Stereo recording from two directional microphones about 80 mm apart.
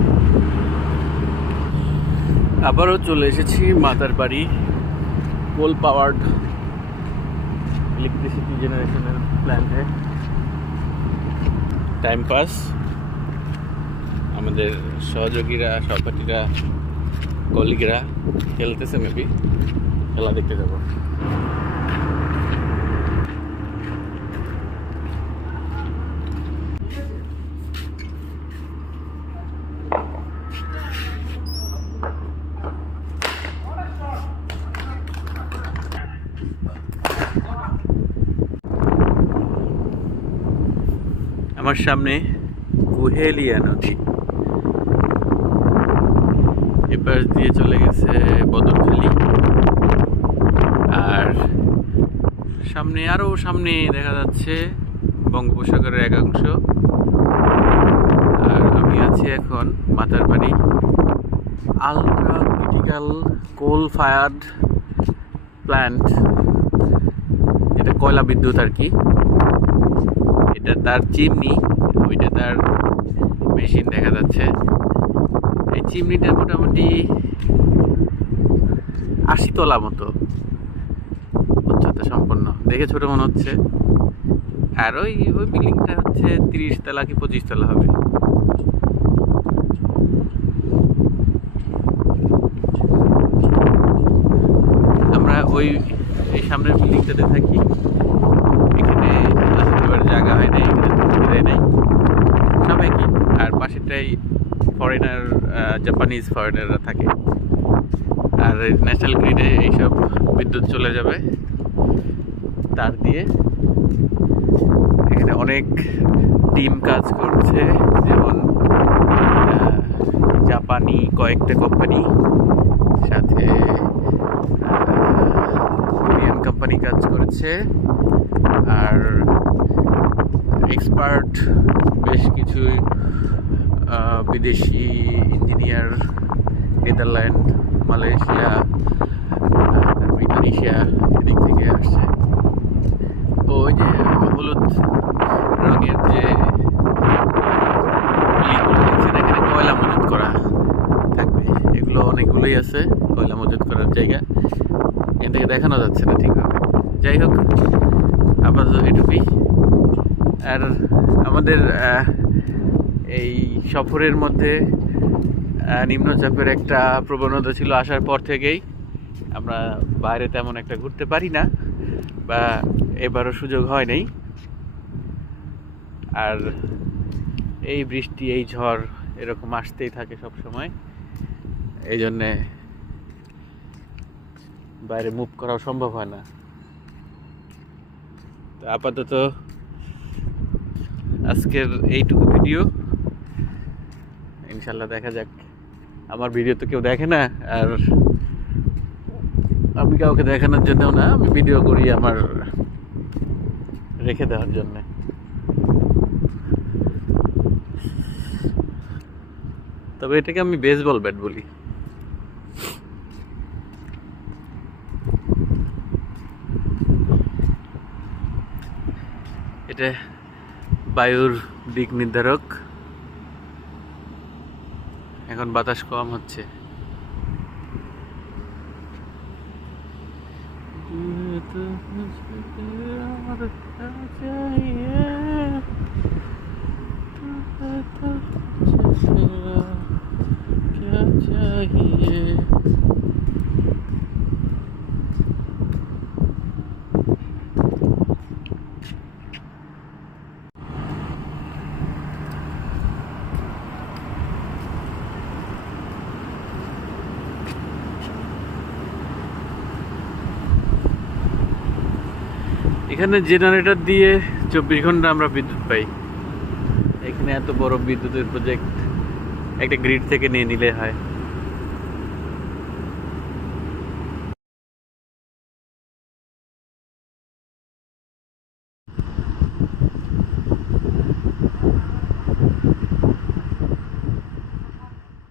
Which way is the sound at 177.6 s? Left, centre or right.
Centre.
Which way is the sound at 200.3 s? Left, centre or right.
Centre.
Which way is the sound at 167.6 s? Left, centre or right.
Right.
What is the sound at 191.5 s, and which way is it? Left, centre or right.
Speech, centre.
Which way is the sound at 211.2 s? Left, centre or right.
Right.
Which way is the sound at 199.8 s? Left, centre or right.
Right.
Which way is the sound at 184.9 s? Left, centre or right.
Right.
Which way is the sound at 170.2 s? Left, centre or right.
Centre.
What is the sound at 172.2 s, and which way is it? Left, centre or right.
Speech, right.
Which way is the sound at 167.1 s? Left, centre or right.
Right.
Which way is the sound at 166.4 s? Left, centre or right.
Right.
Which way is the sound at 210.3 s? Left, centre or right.
Centre.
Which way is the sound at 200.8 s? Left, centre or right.
Right.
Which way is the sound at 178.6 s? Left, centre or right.
Centre.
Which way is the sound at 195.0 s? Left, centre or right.
Right.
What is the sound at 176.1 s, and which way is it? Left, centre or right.
Speech, right.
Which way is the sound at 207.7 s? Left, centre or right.
Right.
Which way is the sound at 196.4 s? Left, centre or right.
Centre.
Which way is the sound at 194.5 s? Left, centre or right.
Right.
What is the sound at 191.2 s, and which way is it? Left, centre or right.
Speech, centre.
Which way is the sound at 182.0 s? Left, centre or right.
Right.